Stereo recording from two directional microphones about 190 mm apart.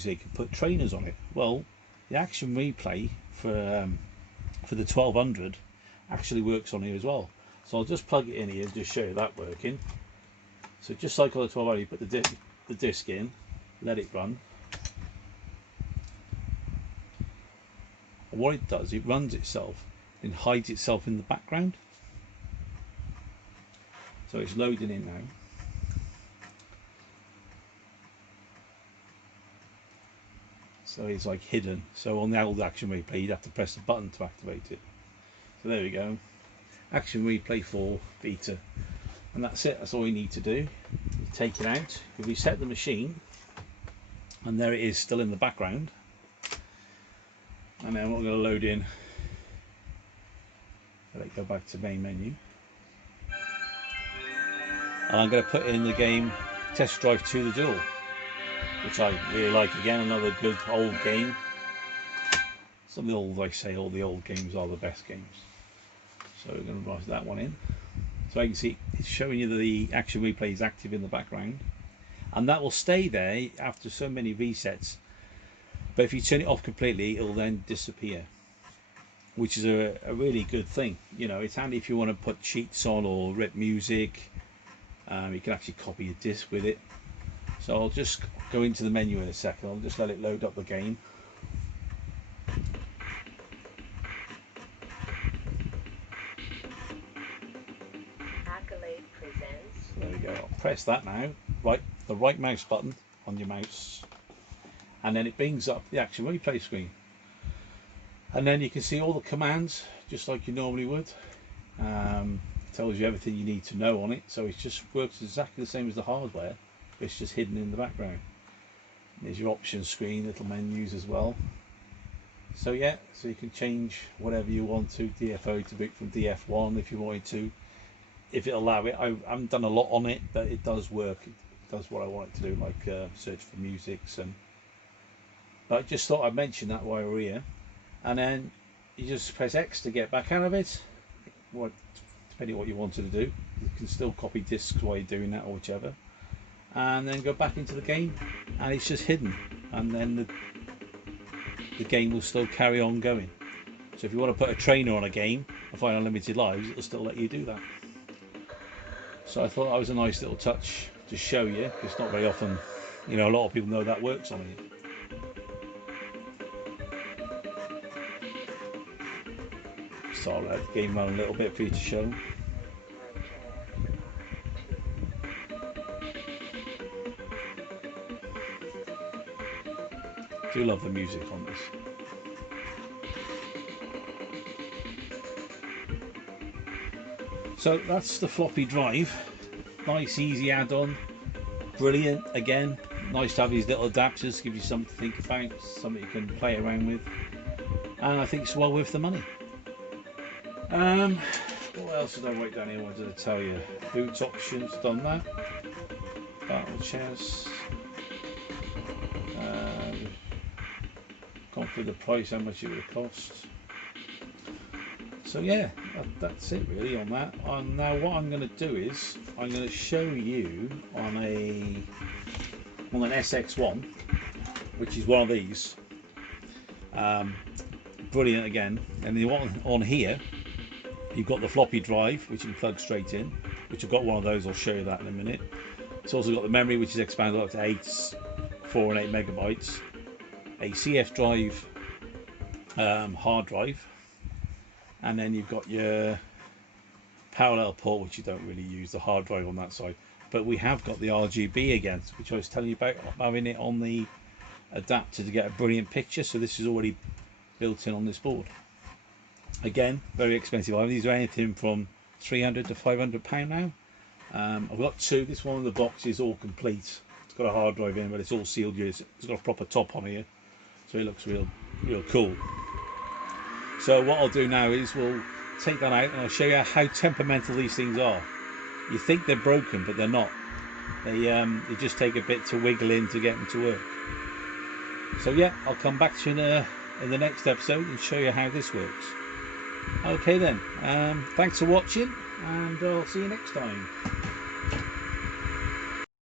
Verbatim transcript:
they could put trainers on it. Well, the Action Replay for um, for the twelve hundred actually works on here as well. So I'll just plug it in here and just show you that working. So just like on the twelve hundred, you put the disc, the disc in, let it run. And what it does, it runs itself and hides itself in the background. So it's loading in now. So it's like hidden. So on the old Action Replay, you'd have to press the button to activate it. So there we go. Action Replay four beta. And that's it. That's all you need to do. You take it out, you reset the machine, and there it is, still in the background. And then we're going to load in. Let it go back to main menu. And I'm going to put in the game Test Drive two The Duel, which I really like. Again, another good old game. Some of the old, like I say, all the old games are the best games. So we're going to write that one in. So you can see it's showing you that the Action Replay is active in the background, and that will stay there after so many resets. But if you turn it off completely, it will then disappear, which is a, a really good thing. You know, it's handy if you want to put cheats on or rip music. Um, you can actually copy a disc with it. So I'll just go into the menu in a second. I'll just let it load up the game. Accolade presents. So there we go. I'll press that now. Right, the right mouse button on your mouse, and then it brings up the Action Replay screen. And then you can see all the commands just like you normally would. Um, tells you everything you need to know on it. So it just works exactly the same as the hardware. It's just hidden in the background. And there's your options screen, little menus as well. So yeah, so you can change whatever you want to. D F O to boot from D F one if you wanted to, if it'll allow it. I haven't done a lot on it, but it does work. It does what I want it to do, like uh, search for musics. And but I just thought I'd mention that while we're here. And then you just press X to get back out of it. What, depending on what you wanted to do, you can still copy discs while you're doing that or whichever. And then go back into the game, and it's just hidden, and then the, the game will still carry on going. So if you want to put a trainer on a game and find unlimited lives, it'll still let you do that. So I thought that was a nice little touch to show you. It's not very often, you know, a lot of people know that works on it. So I'll let the game run a little bit for you to show. I do love the music on this. So that's the floppy drive. Nice easy add-on, brilliant. Again, nice to have these little adapters, give you something to think about, something you can play around with, and I think it's well worth the money. Um, what else did I write down here? What did I tell you? Boot options, done that. Battle chess. Um, gone through the price, how much it would have cost. So yeah, that, that's it really on that. And now what I'm going to do is I'm going to show you on a on an S X one, which is one of these. Um, brilliant again. And the one on here, you've got the floppy drive, which you can plug straight in, which I've got one of those. I'll show you that in a minute. It's also got the memory, which is expanded up to eight, four and eight megabytes. A C F drive, um, hard drive, and then you've got your parallel port, which you don't really use the hard drive on that side. But we have got the R G B again, which I was telling you about, having it on the adapter to get a brilliant picture. So this is already built in on this board. Again, very expensive. I these are anything from three hundred to five hundred pound now. Um, I've got two. This one in the box is all complete. It's got a hard drive in, but it's all sealed. It's got a proper top on here, so it looks real, real cool. So what I'll do now is we'll take that out and I'll show you how temperamental these things are. You think they're broken, but they're not. They um, they just take a bit to wiggle in to get them to work. So yeah, I'll come back to you in, a, in the next episode and show you how this works. Okay then, um, thanks for watching, and I'll see you next time.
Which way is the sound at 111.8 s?
40° right (ahead or behind).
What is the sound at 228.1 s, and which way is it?
Speech, 45° right (ahead or behind).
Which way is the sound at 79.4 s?
45° right (ahead or behind).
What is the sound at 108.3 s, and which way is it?
Speech, 45° right (ahead or behind).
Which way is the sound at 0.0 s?
35° right (ahead or behind).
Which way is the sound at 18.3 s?
45° right (ahead or behind).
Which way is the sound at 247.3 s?
55° right (ahead or behind).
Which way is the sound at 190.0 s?
50° right (ahead or behind).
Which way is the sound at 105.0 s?
40° right (ahead or behind).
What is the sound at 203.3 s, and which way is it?
Speech, 55° right (ahead or behind).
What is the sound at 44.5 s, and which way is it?
Speech, 50° right (ahead or behind).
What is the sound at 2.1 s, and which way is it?
Speech, 40° right (ahead or behind).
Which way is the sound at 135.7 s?
35° right (ahead or behind).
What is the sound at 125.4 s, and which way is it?
A man's voice, 40° right (ahead or behind).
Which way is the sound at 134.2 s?
40° right (ahead or behind).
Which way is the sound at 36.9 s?
60° right (ahead or behind).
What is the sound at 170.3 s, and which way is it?
Speech, 45° right (ahead or behind).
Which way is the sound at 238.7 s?
50° right (ahead or behind).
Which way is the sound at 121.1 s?
35° right (ahead or behind).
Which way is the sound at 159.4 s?
45° right (ahead or behind).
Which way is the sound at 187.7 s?
45° right (ahead or behind).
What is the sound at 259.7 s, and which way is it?
Speech, 45° right (ahead or behind).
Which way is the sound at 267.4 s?
45° right (ahead or behind).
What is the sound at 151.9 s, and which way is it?
Speech, 45° right (ahead or behind).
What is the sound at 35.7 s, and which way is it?
Speech, 45° right (ahead or behind).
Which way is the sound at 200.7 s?
45° right (ahead or behind).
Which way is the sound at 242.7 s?
45° right (ahead or behind).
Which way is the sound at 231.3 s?
50° right (ahead or behind).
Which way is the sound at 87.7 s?
45° right (ahead or behind).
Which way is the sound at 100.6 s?
35° right (ahead or behind).